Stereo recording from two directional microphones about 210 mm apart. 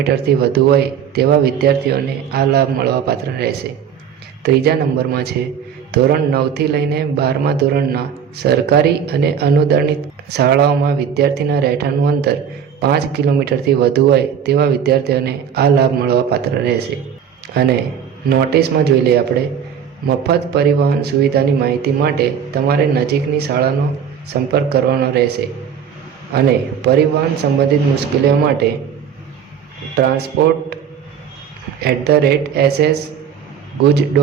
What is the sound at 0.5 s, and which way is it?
A man's voice, 50° right (ahead or behind).